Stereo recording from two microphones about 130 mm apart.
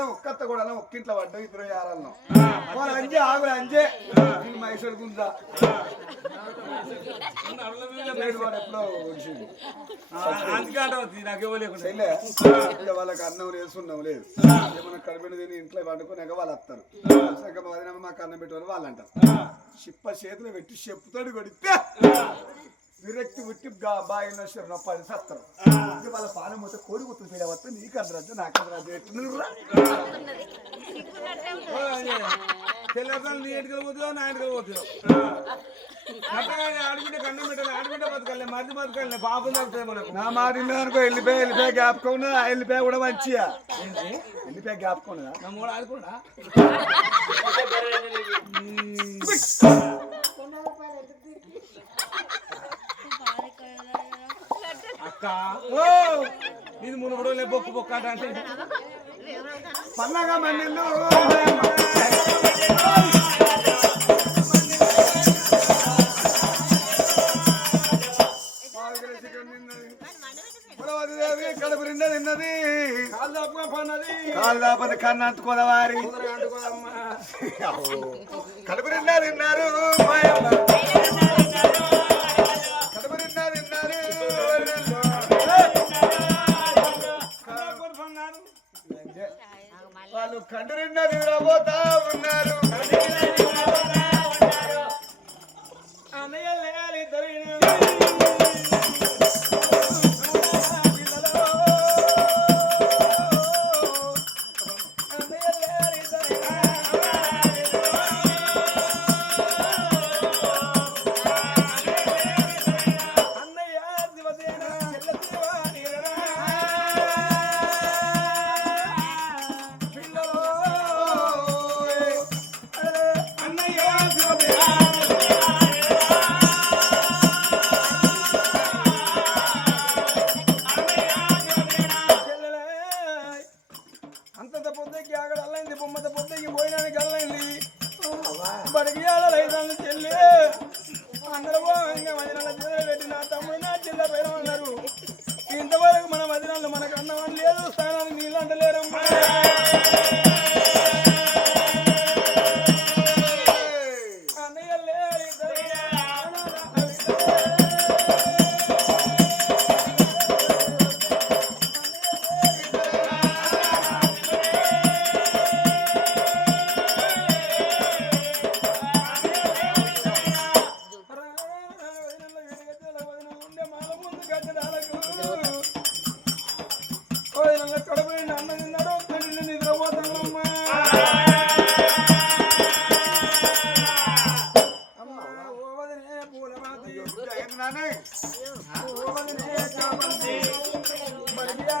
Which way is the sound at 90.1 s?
5° left (ahead or behind).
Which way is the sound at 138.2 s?
20° right (ahead or behind).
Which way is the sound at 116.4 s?
25° right (ahead or behind).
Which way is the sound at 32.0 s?
20° right (ahead or behind).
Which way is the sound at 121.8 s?
5° left (ahead or behind).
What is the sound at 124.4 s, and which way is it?
Music, 5° right (ahead or behind).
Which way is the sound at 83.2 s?
5° left (ahead or behind).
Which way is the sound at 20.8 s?
5° left (ahead or behind).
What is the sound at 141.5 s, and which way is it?
Music, 15° left (ahead or behind).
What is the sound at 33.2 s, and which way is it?
Speech, 30° left (ahead or behind).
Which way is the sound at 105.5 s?
30° left (ahead or behind).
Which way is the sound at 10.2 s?
15° right (ahead or behind).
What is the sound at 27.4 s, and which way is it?
A man's voice, 15° right (ahead or behind).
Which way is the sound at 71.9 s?
5° left (ahead or behind).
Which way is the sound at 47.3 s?
20° right (ahead or behind).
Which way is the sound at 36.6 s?
60° right (ahead or behind).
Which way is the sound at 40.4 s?
15° right (ahead or behind).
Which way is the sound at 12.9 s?
10° left (ahead or behind).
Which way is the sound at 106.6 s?
15° right (ahead or behind).